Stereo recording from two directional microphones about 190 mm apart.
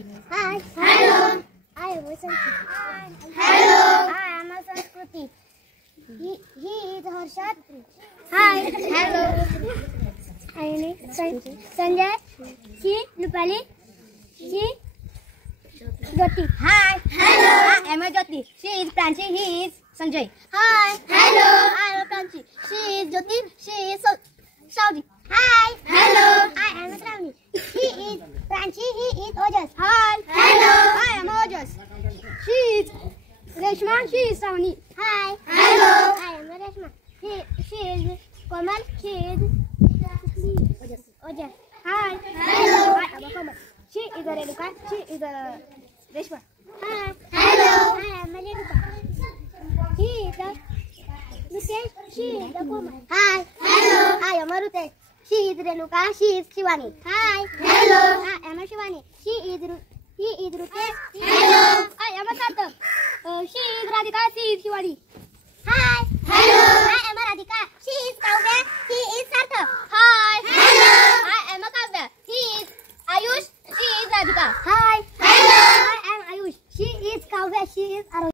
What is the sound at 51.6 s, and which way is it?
A child's voice, centre (ahead or behind).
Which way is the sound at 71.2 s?
5° right (ahead or behind).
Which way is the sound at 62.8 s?
40° right (ahead or behind).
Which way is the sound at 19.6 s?
5° right (ahead or behind).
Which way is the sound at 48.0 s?
Centre (ahead or behind).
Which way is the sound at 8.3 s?
5° right (ahead or behind).